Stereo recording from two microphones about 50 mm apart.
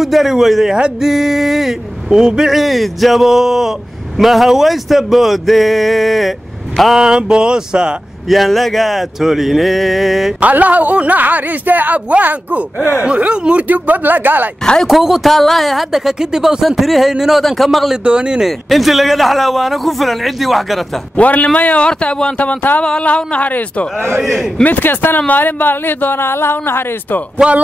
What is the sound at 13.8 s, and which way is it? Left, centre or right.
Speech, right.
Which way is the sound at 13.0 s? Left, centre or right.
Centre.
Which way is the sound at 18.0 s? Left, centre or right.
Right.